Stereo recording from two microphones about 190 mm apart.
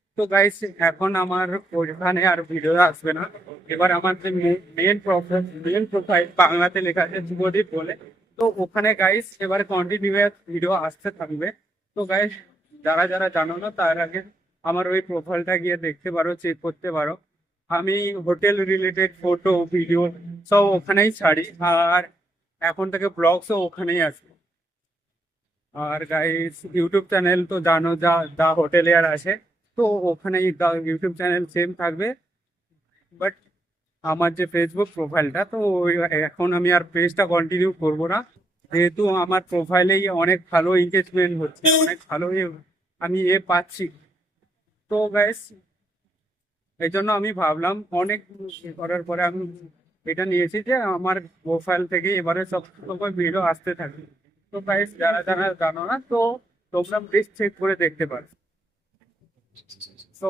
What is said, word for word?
তো গাইস এখন আমার ওখানে আর ভিডিও আসবে না, এবার আমার যে মেন প্রোফাইল মেন প্রোফাইল বাংলাতে লেখা আছে শুভদীপ বলে, তো ওখানে গাইস এবারে কন্টিনিউয়াস ভিডিও আসতে থাকবে। তো গাইস যারা যারা জানো না তার আগে আমার ওই প্রোফাইলটা গিয়ে দেখতে পারো, চেক করতে পারো। আমি হোটেল রিলেটেড ফটো ভিডিও সব ওখানেই ছাড়ি, আর এখন থেকে ব্লগসও ওখানেই আসবে। আর গাইস ইউটিউব চ্যানেল তো জানো যা দা হোটেলিয়ার আছে, তো ওখানেই দা ইউটিউব চ্যানেল সেম থাকবে, বাট আমার যে ফেসবুক প্রোফাইলটা তো এখন আমি আর পেজটা কন্টিনিউ করবো না, যেহেতু আমার প্রোফাইলেই অনেক ভালো এনগেজমেন্ট হচ্ছে, অনেক ভালো আমি এ পাচ্ছি। তো গাইস এই জন্য আমি ভাবলাম অনেক করার পরে আমি এটা নিয়েছি যে আমার প্রোফাইল থেকে এবারে সব সময় ভিডিও আসতে থাকে। তো গাইস যারা যারা জানো না তো তোমরা প্লিজ চেক করে দেখতে পারো। তো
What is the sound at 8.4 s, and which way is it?
A man's voice, centre (ahead or behind).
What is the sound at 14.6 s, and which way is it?
A man's voice, 15° left (ahead or behind).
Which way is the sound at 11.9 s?
15° left (ahead or behind).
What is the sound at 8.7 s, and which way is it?
A man's voice, 15° left (ahead or behind).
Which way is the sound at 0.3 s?
10° left (ahead or behind).